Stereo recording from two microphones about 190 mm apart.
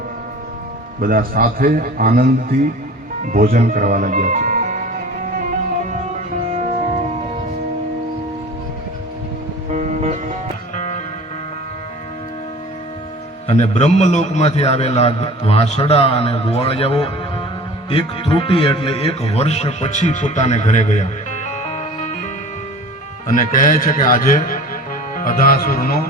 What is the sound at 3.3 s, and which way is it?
Music, 45° right (ahead or behind).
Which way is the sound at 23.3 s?
45° left (ahead or behind).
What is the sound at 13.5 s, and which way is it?
A man's voice, 40° left (ahead or behind).